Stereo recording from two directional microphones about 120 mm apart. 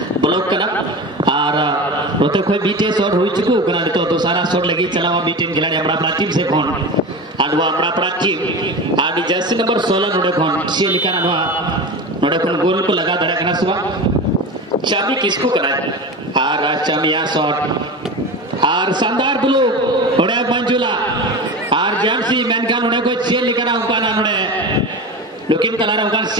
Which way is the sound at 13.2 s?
40° right (ahead or behind).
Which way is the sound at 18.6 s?
40° right (ahead or behind).